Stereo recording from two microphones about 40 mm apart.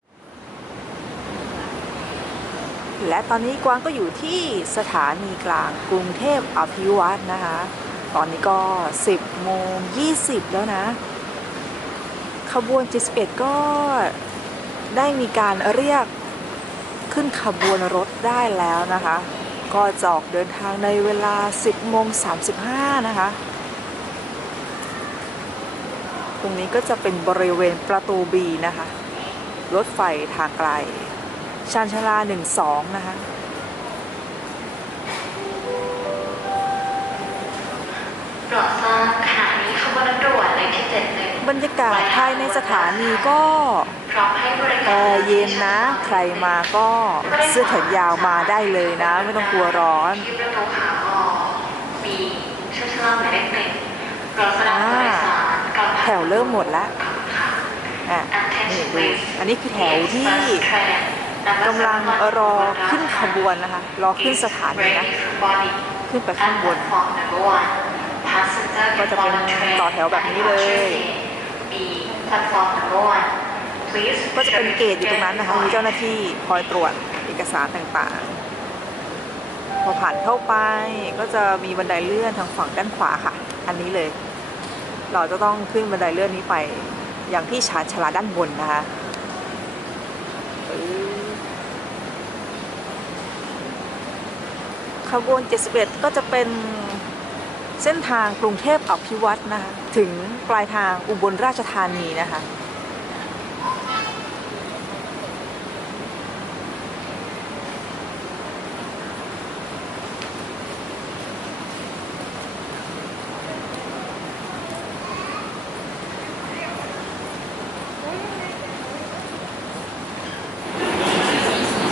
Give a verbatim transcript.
และตอนนี้กวางก็อยู่ที่สถานีกลางกรุงเทพอภิวัฒน์นะคะตอนนี้ก็สิบโมงยี่สิบแล้วนะขบวนเจ็ดสิบเอ็ดก็ได้มีการเรียกขึ้นขบวนรถได้แล้วนะคะก็จะออกเดินทางในเวลาสิบโมงสามสิบห้านะคะตรงนี้ก็จะเป็นบริเวณประตู บี นะคะรถไฟทางไกลชานชาลาหนึ่งสองนะคะโปรดทราบขณะนี้ขบวนรถด่วนเลขที่เจ็ดหนึ่งบรรยากาศภายในสถานีก็แอร์เย็นนะใครมาก็เสื้อแขนยาวมาได้เลยนะไม่ต้องกลัวร้อนที่ประตูขาออกมีชานชาลาหมายเลขหนึ่งรถแสดงผู้โดยสารแถวเริ่มหมดแล้วอ่ะนี่ดูอันนี้คือแถวที่กำลังรอขึ้นขบวนนะคะรอขึ้นสถานีนะขึ้นไปข้างบนก็จะเป็นต่อแถวแบบนี้เลยก็จะเป็นเกตอยู่ตรงนั้นนะคะมีเจ้าหน้าที่คอยตรวจเอกสารต่างๆพอผ่านเข้าไปก็จะมีบันไดเลื่อนทางฝั่งด้านขวาค่ะอันนี้เลยเราจะต้องขึ้นบันไดเลื่อนนี้ไปอย่างที่ชานชาลาด้านบนนะคะขบวนเจ็ดสิบเอ็ดก็จะเป็นเส้นทางกรุงเทพอภิวัฒน์นะคะถึงปลายทางอุบลราชธานีนะคะ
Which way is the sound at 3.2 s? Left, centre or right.
Right.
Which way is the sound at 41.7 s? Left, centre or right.
Centre.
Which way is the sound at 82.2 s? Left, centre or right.
Right.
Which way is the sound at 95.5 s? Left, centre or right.
Centre.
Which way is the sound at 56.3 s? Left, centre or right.
Right.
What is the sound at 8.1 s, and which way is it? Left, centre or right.
Speech, right.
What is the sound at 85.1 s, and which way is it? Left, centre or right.
Speech, right.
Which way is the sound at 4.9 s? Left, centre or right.
Right.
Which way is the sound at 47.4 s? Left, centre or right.
Centre.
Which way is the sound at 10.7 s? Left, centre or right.
Right.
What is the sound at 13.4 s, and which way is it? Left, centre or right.
Speech, right.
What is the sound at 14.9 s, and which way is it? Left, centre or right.
Speech, centre.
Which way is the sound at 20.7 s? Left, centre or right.
Right.